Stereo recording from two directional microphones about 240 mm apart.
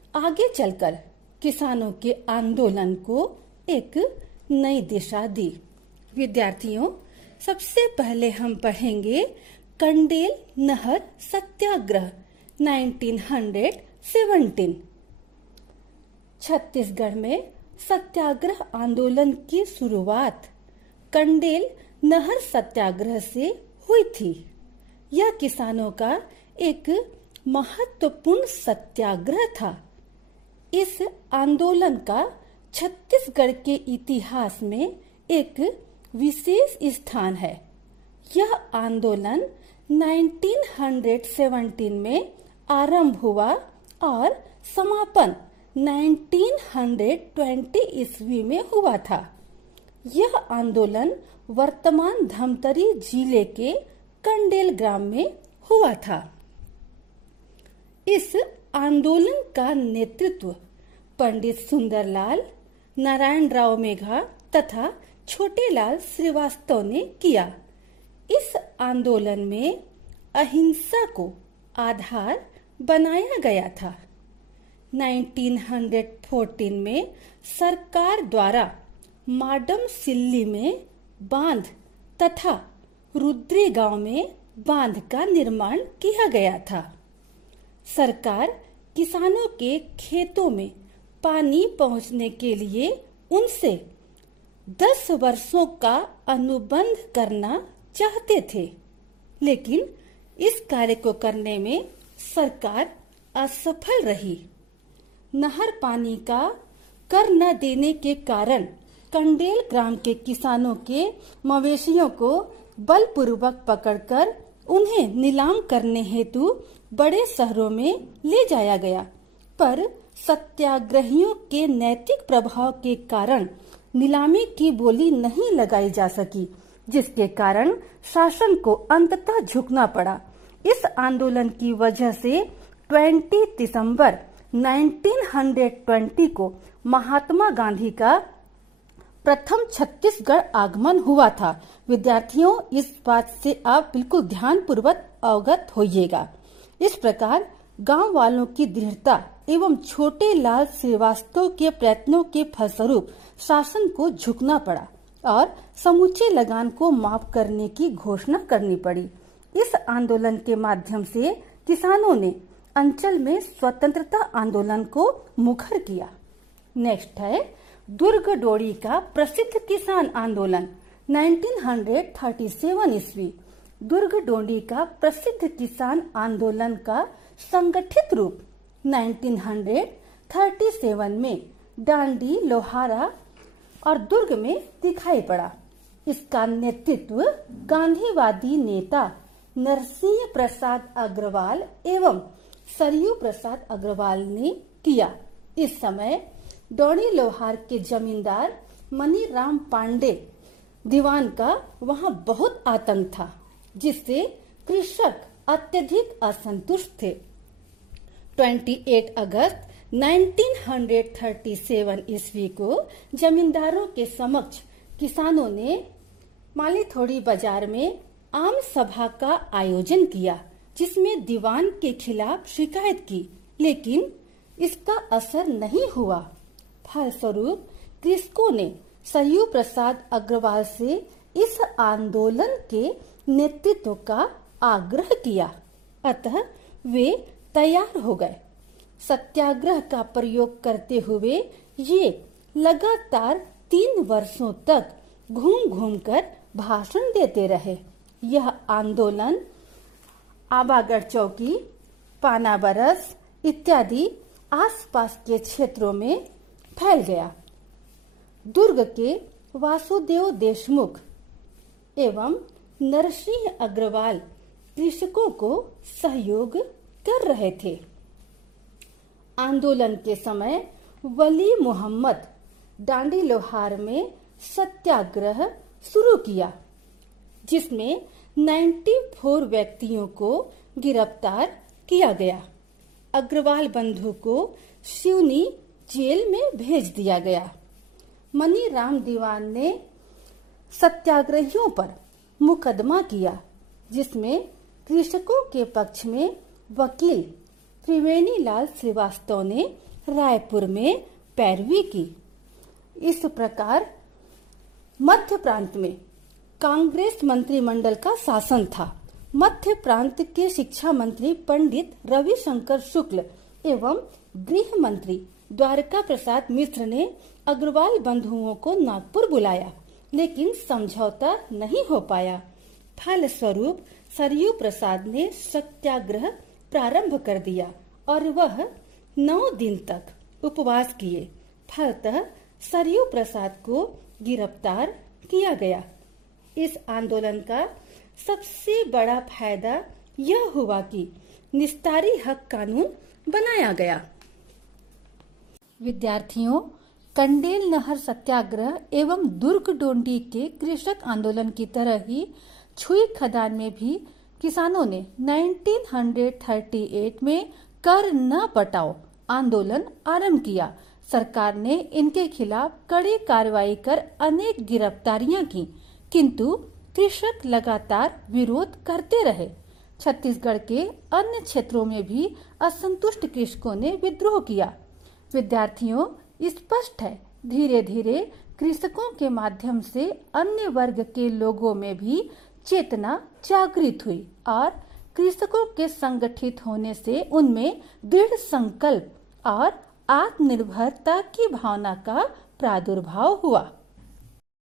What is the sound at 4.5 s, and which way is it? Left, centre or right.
A woman's voice, right.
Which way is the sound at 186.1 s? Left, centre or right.
Centre.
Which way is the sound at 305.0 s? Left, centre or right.
Right.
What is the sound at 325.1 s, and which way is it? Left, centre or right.
A woman's voice, right.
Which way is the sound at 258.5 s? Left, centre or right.
Right.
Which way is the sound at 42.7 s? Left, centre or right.
Right.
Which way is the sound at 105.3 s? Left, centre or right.
Right.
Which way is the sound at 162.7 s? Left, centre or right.
Centre.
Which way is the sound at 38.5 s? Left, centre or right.
Right.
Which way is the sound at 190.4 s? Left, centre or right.
Right.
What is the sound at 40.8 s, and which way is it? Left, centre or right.
A woman's voice, right.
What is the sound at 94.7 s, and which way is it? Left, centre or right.
A woman's voice, right.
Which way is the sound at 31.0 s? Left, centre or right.
Right.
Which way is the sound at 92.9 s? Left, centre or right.
Right.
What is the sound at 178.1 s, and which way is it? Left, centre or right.
A woman's voice, centre.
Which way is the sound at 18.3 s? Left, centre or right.
Right.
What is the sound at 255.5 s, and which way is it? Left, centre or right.
A woman's voice, right.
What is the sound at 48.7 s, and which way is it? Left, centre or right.
A woman's voice, right.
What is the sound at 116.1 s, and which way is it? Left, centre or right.
A woman's voice, right.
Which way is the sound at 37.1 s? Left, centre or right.
Right.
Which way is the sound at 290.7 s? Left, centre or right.
Right.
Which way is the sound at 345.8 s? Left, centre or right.
Right.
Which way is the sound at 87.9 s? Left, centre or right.
Right.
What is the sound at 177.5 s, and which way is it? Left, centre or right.
A woman's voice, centre.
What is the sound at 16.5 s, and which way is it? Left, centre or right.
A woman's voice, right.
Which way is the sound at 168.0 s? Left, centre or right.
Centre.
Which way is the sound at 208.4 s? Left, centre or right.
Right.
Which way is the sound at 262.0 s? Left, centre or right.
Right.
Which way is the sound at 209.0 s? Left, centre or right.
Right.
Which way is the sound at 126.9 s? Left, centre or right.
Centre.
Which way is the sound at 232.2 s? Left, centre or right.
Right.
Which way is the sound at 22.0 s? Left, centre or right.
Right.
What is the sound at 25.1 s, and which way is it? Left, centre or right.
A woman's voice, right.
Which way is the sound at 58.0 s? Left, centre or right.
Right.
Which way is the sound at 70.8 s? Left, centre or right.
Right.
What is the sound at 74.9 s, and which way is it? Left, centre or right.
A woman's voice, right.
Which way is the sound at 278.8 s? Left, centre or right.
Right.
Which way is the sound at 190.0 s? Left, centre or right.
Centre.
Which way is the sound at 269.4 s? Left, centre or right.
Right.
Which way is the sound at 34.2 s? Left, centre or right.
Right.